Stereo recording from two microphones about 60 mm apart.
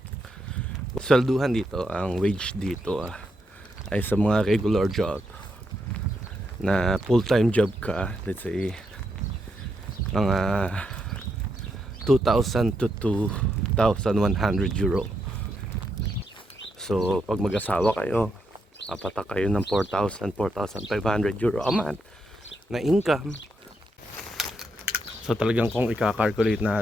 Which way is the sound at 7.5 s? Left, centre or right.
Left.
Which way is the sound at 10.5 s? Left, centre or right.
Centre.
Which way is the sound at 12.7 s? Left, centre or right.
Centre.